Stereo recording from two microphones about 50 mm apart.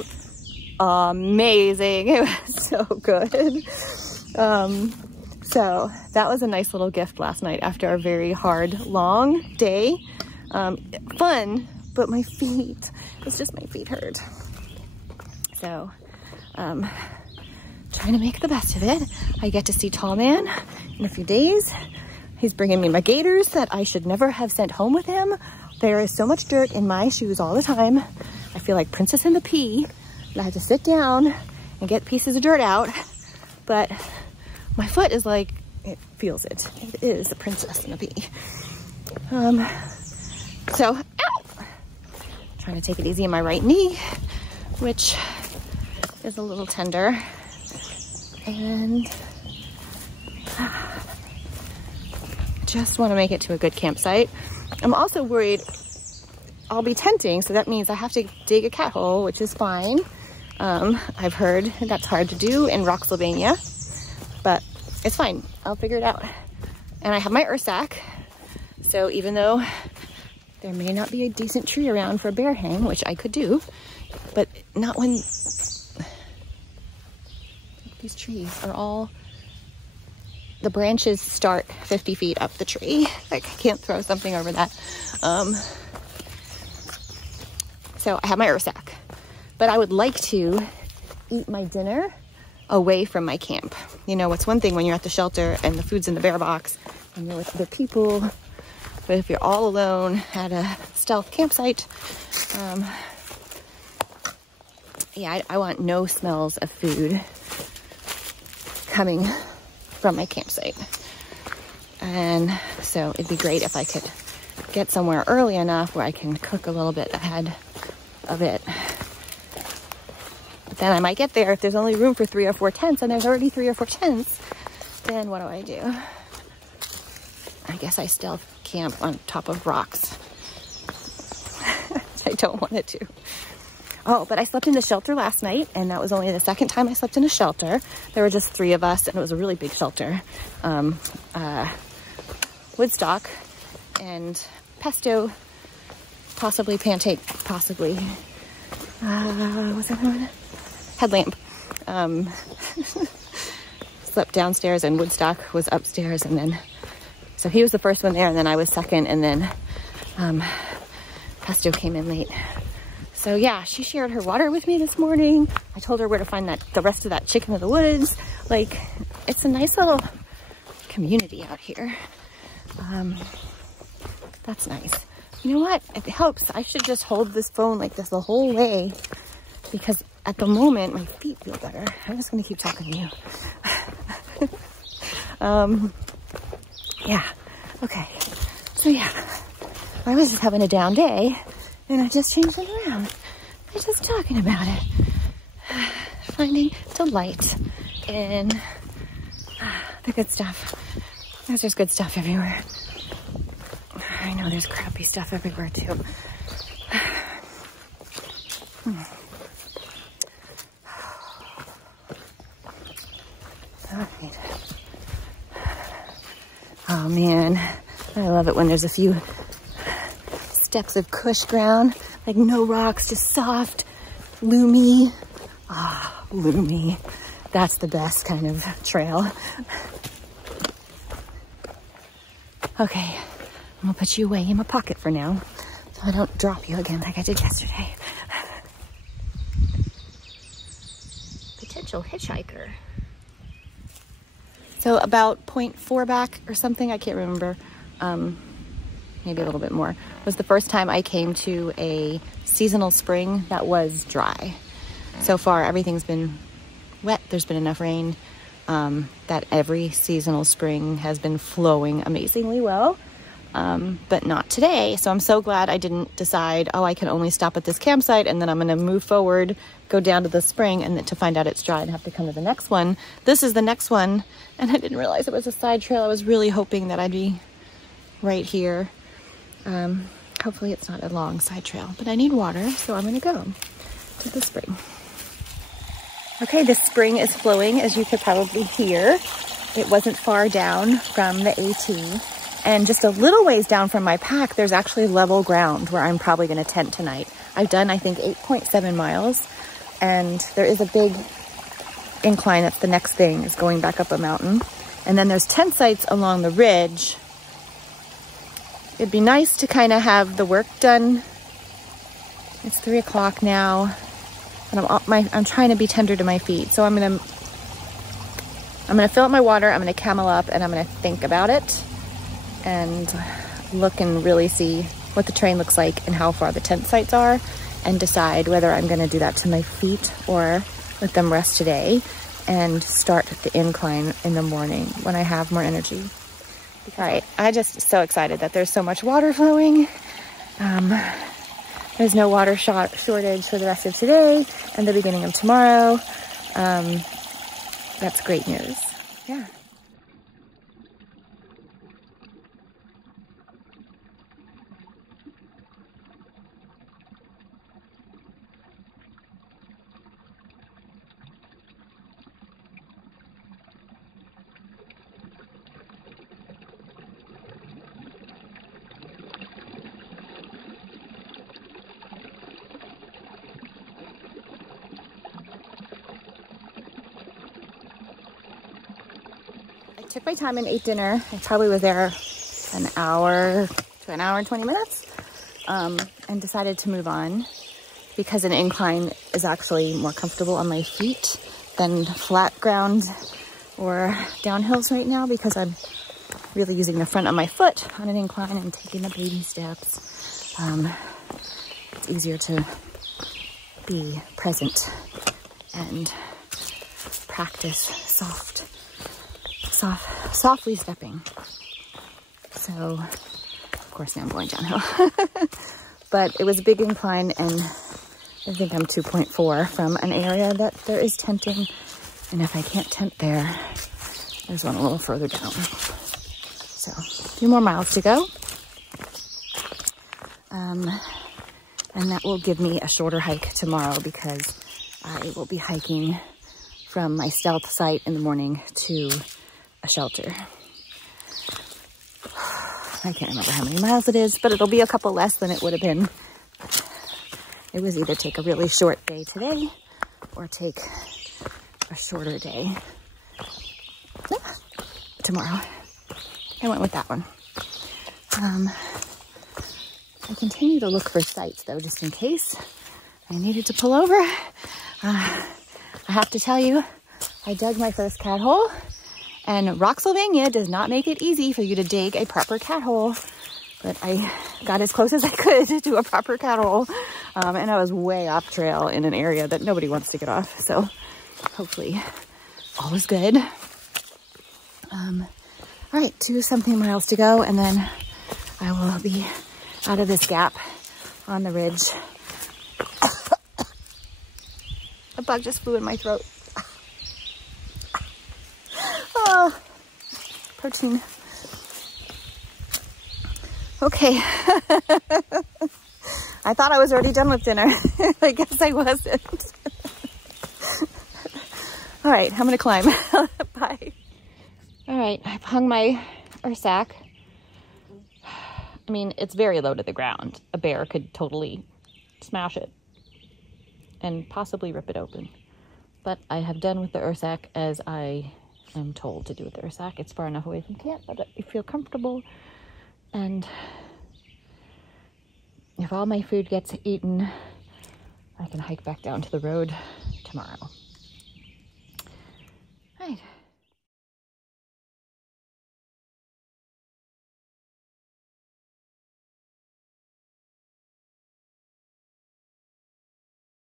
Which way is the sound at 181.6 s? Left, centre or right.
Right.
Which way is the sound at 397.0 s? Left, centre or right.
Right.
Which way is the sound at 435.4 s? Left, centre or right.
Right.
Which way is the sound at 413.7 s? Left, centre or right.
Centre.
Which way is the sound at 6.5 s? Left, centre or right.
Right.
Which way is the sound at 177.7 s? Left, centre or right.
Right.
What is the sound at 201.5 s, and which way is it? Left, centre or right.
Speech, right.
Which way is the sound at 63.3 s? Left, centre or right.
Right.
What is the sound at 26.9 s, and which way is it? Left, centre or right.
Speech, right.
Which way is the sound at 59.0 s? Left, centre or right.
Right.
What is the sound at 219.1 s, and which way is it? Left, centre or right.
Speech, right.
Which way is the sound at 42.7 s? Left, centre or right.
Right.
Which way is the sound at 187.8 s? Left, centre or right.
Right.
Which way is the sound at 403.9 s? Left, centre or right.
Right.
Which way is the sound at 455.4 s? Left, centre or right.
Right.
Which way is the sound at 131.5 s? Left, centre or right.
Right.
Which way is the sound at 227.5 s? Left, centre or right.
Right.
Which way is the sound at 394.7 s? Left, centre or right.
Right.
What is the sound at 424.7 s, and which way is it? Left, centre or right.
Speech, right.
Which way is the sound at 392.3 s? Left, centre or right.
Right.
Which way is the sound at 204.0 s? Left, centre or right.
Right.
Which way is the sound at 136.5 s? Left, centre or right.
Centre.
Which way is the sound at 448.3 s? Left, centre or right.
Right.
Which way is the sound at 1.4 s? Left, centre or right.
Right.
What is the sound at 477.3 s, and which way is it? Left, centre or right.
Speech, right.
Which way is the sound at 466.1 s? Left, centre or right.
Right.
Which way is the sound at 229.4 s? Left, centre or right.
Right.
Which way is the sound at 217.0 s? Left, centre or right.
Right.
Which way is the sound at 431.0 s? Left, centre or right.
Right.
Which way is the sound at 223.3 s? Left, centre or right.
Right.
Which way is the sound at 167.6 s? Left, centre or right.
Right.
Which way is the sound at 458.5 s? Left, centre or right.
Right.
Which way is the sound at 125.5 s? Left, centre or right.
Centre.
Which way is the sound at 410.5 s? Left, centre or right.
Right.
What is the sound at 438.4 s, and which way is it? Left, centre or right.
Speech, right.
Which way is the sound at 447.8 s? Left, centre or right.
Right.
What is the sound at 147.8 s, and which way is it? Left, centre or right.
Speech, right.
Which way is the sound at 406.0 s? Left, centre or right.
Right.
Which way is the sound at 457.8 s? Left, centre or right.
Right.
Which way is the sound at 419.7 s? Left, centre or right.
Right.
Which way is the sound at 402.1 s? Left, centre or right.
Right.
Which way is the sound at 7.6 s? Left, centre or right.
Centre.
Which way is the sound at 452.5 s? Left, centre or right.
Right.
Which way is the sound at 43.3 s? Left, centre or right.
Right.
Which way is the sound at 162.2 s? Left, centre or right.
Right.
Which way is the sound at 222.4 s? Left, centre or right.
Right.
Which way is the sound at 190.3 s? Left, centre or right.
Right.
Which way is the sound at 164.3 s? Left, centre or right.
Right.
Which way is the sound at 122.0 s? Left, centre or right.
Right.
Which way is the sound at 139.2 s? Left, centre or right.
Right.